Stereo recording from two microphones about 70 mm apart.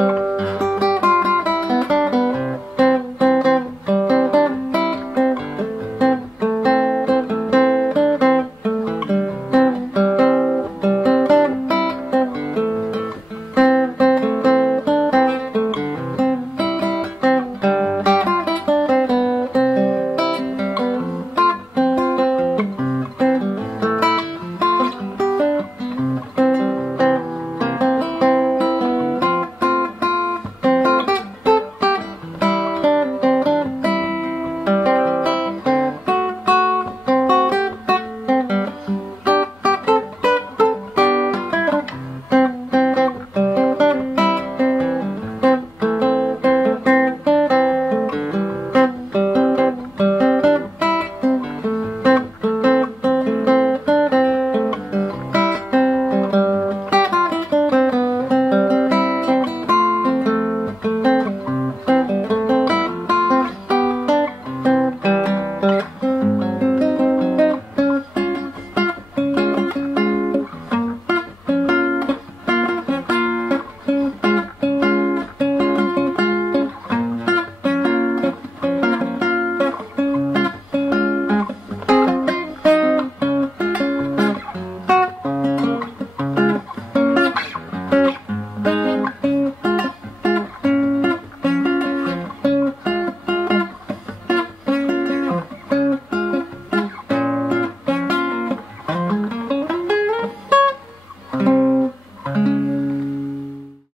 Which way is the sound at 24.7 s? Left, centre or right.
Right.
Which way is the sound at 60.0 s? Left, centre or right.
Right.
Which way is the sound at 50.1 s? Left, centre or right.
Centre.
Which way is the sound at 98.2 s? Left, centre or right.
Centre.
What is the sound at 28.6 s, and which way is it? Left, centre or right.
Music, right.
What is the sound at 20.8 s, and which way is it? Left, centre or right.
Music, centre.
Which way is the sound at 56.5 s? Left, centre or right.
Centre.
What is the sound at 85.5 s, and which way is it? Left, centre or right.
Guitar, right.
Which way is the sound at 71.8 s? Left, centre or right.
Right.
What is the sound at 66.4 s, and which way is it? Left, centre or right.
Music, centre.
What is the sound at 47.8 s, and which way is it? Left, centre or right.
Music, centre.